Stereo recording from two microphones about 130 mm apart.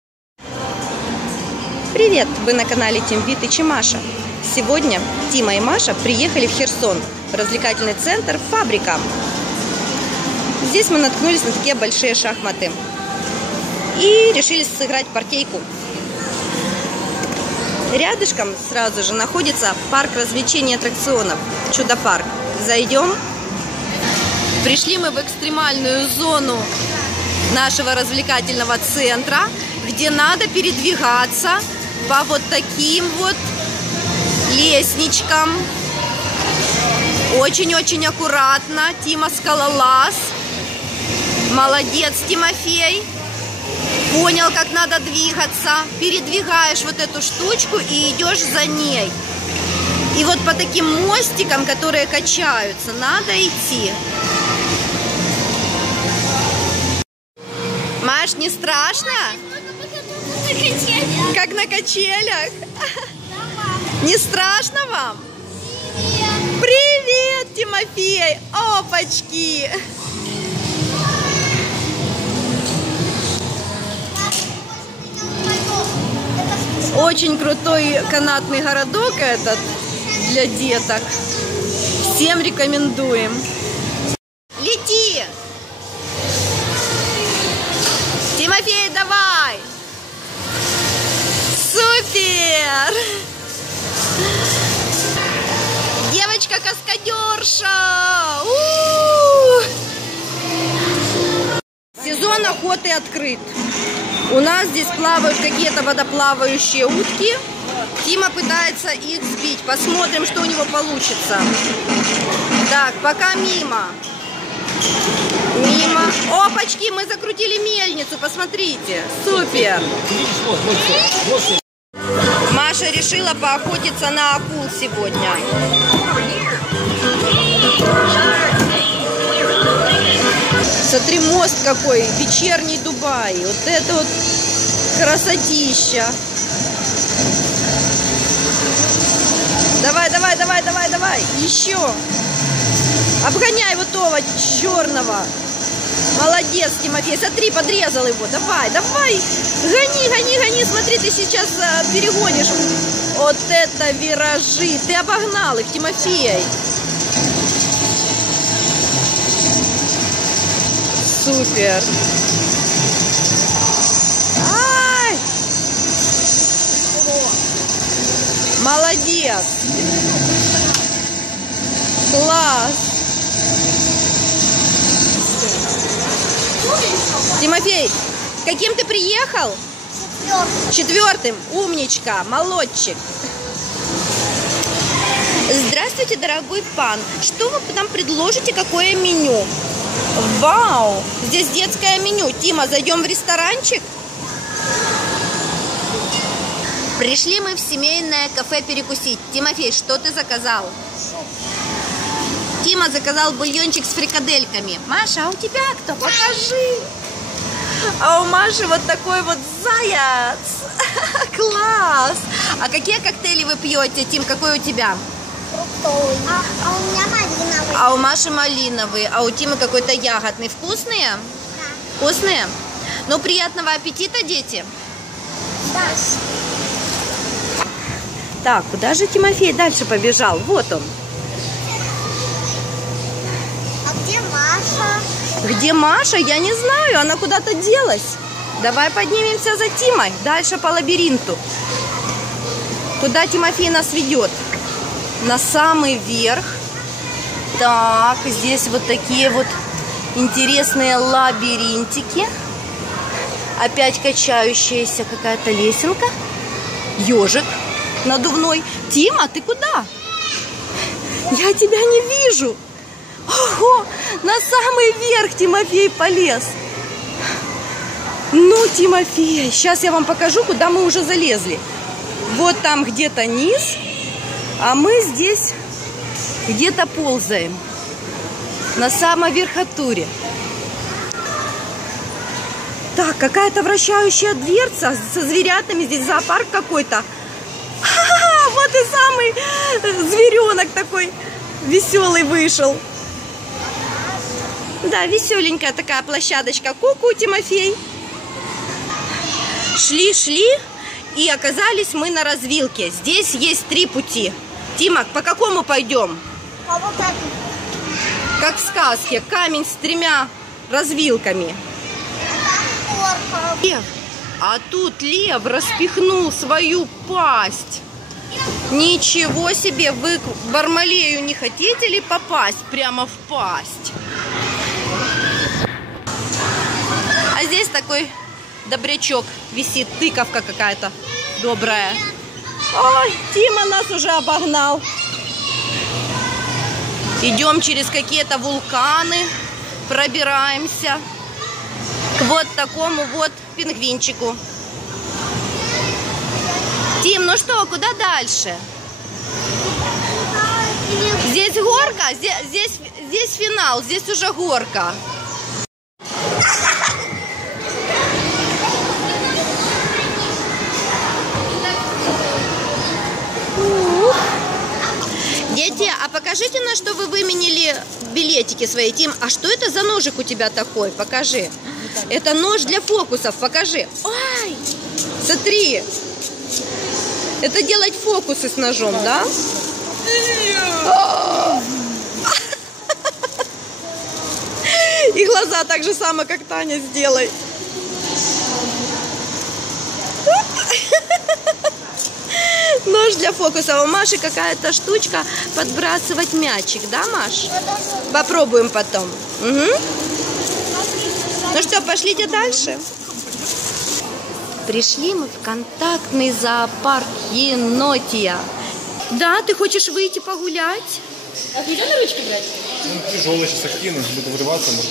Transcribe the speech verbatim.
Привет! Вы на канале Тим Витыч и Маша. Сегодня Тима и Маша приехали в Херсон, в развлекательный центр «Фабрика». Здесь мы наткнулись на такие большие шахматы и решили сыграть партейку. Рядышком сразу же находится парк развлечений и аттракционов «Чудо-парк». Зайдем. Пришли мы в экстремальную зону нашего развлекательного центра, где надо передвигаться по вот таким вот лестничкам. Очень-очень аккуратно. Тима скалолаз. Молодец, Тимофей. Понял, как надо двигаться. Передвигаешь вот эту штучку и идешь за ней. И вот по таким мостикам, которые качаются, надо идти. Маш, не страшно? Как на качелях? Не страшно вам? Привет, Тимофей! Опачки! Очень крутой канатный городок этот для деток. Всем рекомендуем. Лети! Тимофей, давай! Супер! Девочка-каскадерша! У-у-у! Сезон охоты открыт. У нас здесь плавают какие-то водоплавающие утки. Тима пытается их сбить. Посмотрим, что у него получится. Так, пока мимо. Мимо. Опачки, мы закрутили мельницу, посмотрите. Супер. Маша решила поохотиться на акул сегодня. Смотри, мост какой, вечерний Дубай. Вот это вот красотища. Давай, давай, давай, давай, давай. Еще. Обгоняй вот того черного. Молодец, Тимофей. Смотри, подрезал его. Давай, давай. Гони, гони, гони. Смотри, ты сейчас а, перегонишь. Вот это виражи. Ты обогнал их, Тимофей. Супер. Ай! Молодец. Класс. Тимофей, каким ты приехал? Четвертым. Четвертым. Умничка, молодчик. Здравствуйте, дорогой пан. Что вы нам предложите, какое меню? Вау, здесь детское меню. Тима, зайдем в ресторанчик? Пришли мы в семейное кафе перекусить. Тимофей, что ты заказал? Тима заказал бульончик с фрикадельками. Маша, а у тебя кто? Покажи. А у Маши вот такой вот заяц. Класс. А какие коктейли вы пьете, Тим? Какой у тебя? Фруктовый. А, а у меня малиновый. А у Маши малиновый. А у Тимы какой-то ягодный. Вкусные? Да. Вкусные? Ну, приятного аппетита, дети. Так, куда же Тимофей дальше побежал? Вот он. А где Маша? Где Маша? Я не знаю, она куда-то делась. Давай поднимемся за Тимой, дальше по лабиринту. Куда Тимофей нас ведет? На самый верх. Так, здесь вот такие вот интересные лабиринтики. Опять качающаяся какая-то лесенка. Ежик надувной. Тима, ты куда? Я тебя не вижу. Ого, на самый верх Тимофей полез. Ну, Тимофей, сейчас я вам покажу, куда мы уже залезли. Вот там где-то низ, а мы здесь где-то ползаем. На самой верхотуре. Так, какая-то вращающая дверца со зверятами. Здесь зоопарк какой-то. Вот и самый зверенок такой веселый вышел. Да, веселенькая такая площадочка. Ку-ку, Тимофей. Шли-шли, и оказались мы на развилке. Здесь есть три пути. Тима, по какому пойдем? По вот этому. Как в сказке. Камень с тремя развилками. Лев. А тут лев распихнул свою пасть. Ничего себе, вы к Бармалею не хотите ли попасть прямо в пасть? А здесь такой добрячок висит, тыковка какая-то добрая. Ой, Тима нас уже обогнал. Идем через какие-то вулканы, пробираемся к вот такому вот пингвинчику. Тим, ну что, куда дальше? Здесь горка, здесь, здесь, здесь финал, здесь уже горка. Дети, а покажите, на что вы выменили билетики свои. Тим, а что это за ножик у тебя такой? Покажи. Это нож для фокусов, покажи. Ой, смотри. Это делать фокусы с ножом, да? И глаза так же само, как Таня, сделай. Нож для фокуса. У Маши какая-то штучка подбрасывать мячик, да, Маш? Попробуем потом. Угу. Ну что, пошлите дальше. Пришли мы в контактный зоопарк Енотия. Да, ты хочешь выйти погулять? А ты идешь на ручки брать? Ну, тяжело сейчас активно, буду вырываться.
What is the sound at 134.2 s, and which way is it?
Music, 30° left (ahead or behind).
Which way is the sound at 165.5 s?
30° left (ahead or behind).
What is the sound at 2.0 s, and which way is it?
Speech, 5° left (ahead or behind).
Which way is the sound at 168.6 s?
5° left (ahead or behind).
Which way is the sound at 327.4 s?
10° left (ahead or behind).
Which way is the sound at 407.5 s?
25° right (ahead or behind).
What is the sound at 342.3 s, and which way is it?
Speech, 10° left (ahead or behind).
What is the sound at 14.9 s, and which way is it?
Speech, 5° left (ahead or behind).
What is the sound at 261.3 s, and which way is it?
Speech, 10° left (ahead or behind).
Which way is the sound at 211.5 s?
15° right (ahead or behind).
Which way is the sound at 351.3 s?
10° right (ahead or behind).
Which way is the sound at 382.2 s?
Centre (ahead or behind).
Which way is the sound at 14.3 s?
90° right.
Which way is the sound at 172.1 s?
5° left (ahead or behind).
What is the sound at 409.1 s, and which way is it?
Speech, 5° right (ahead or behind).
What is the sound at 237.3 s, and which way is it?
Speech, 30° left (ahead or behind).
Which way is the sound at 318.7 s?
Centre (ahead or behind).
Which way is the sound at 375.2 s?
5° left (ahead or behind).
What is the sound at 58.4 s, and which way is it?
Speech, 10° left (ahead or behind).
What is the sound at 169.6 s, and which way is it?
Vehicle, 35° left (ahead or behind).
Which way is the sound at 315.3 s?
15° right (ahead or behind).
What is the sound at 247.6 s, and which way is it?
Speech, 5° left (ahead or behind).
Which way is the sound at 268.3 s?
Centre (ahead or behind).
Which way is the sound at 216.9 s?
10° left (ahead or behind).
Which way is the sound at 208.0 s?
Centre (ahead or behind).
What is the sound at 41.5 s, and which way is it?
Speech, centre (ahead or behind).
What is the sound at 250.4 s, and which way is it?
Speech, 5° left (ahead or behind).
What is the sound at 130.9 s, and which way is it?
Speech, 5° left (ahead or behind).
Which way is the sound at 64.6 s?
10° left (ahead or behind).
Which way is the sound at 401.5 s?
Centre (ahead or behind).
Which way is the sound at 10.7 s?
5° left (ahead or behind).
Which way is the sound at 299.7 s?
Centre (ahead or behind).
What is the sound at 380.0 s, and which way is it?
Sheep, 15° right (ahead or behind).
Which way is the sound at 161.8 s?
35° left (ahead or behind).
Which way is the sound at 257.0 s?
5° left (ahead or behind).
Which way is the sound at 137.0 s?
30° left (ahead or behind).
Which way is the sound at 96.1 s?
10° left (ahead or behind).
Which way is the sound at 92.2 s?
5° left (ahead or behind).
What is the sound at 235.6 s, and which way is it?
Speech, 10° left (ahead or behind).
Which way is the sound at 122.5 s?
Centre (ahead or behind).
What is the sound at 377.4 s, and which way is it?
Speech, 5° left (ahead or behind).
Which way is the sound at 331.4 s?
Centre (ahead or behind).